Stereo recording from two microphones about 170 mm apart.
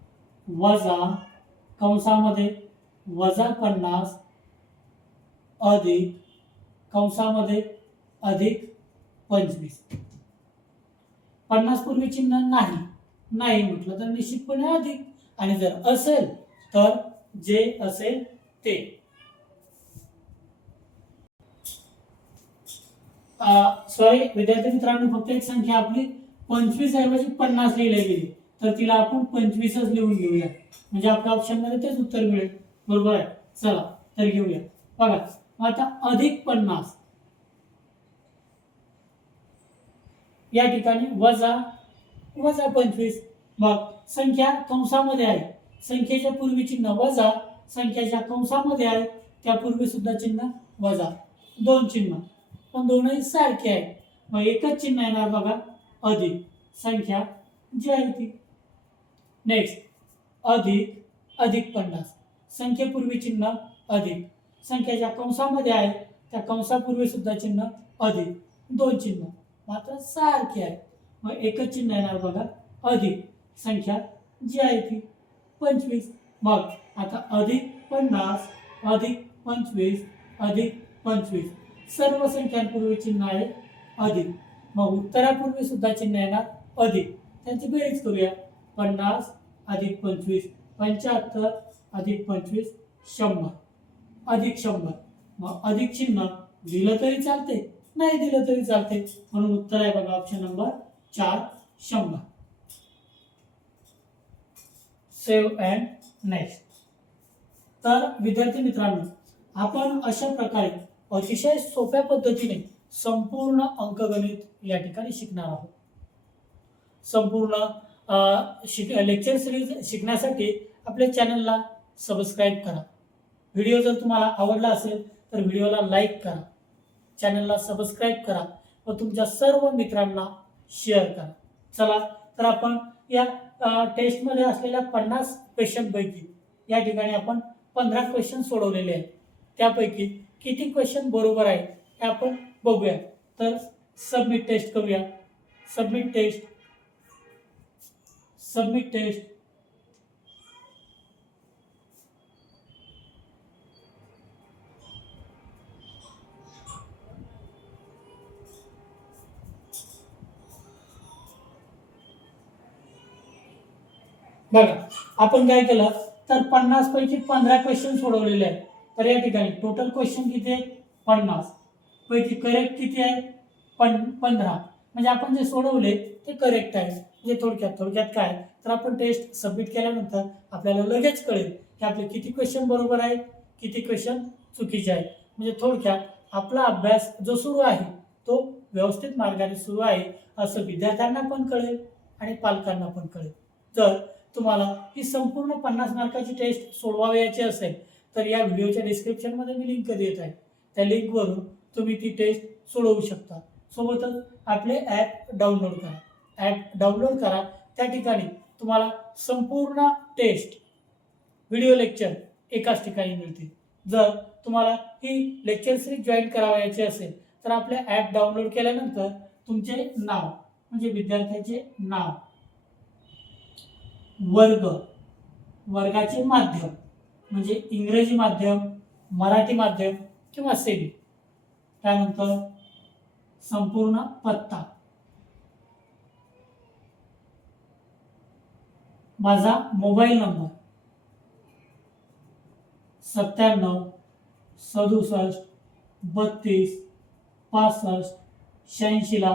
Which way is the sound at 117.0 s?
5° left (ahead or behind).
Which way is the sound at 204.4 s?
15° left (ahead or behind).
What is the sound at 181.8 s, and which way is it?
Speech, 20° left (ahead or behind).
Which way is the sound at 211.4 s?
5° left (ahead or behind).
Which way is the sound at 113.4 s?
5° left (ahead or behind).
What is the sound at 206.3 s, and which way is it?
A woman's voice, 15° left (ahead or behind).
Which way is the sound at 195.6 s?
10° left (ahead or behind).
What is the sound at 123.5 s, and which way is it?
A man's voice, 5° left (ahead or behind).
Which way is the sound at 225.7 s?
5° left (ahead or behind).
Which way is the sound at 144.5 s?
Centre (ahead or behind).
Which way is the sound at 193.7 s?
10° left (ahead or behind).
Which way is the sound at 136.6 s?
10° left (ahead or behind).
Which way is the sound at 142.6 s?
10° left (ahead or behind).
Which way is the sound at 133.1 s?
10° left (ahead or behind).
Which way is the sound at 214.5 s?
15° left (ahead or behind).